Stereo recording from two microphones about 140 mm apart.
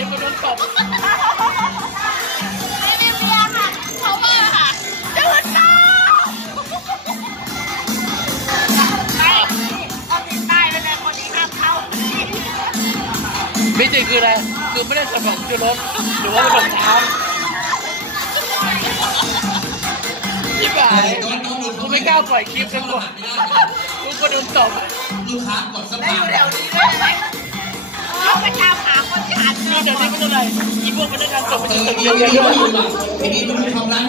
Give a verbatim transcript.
กูโดนตบไม่มีเบียร์ค่ะเขาเบอร์ค่ะจืดน้ำไม่เอาติดใต้ไปเลยคนนี้ห้ามเข้าไม่จริงคืออะไรคือไม่ได้สะบัดคือรถหรือว่าผสมน้ำที่บ่ายกูไม่กล้าปล่อยคลิปทั้งหมดกูก็โดนตบลูกค้ากดสมัครแล้วอยู่แถวนี้เลยเขาไปตามหาคนที่หันเดี๋ยวนี้ไม่เท่าไหร่อีพวกมันได้ทำจบไปถึงตึกเดียวเยอะๆ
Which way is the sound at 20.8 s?
70° right (ahead or behind).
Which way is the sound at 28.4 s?
60° right (ahead or behind).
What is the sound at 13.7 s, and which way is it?
Music, 90° right.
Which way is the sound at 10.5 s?
80° right.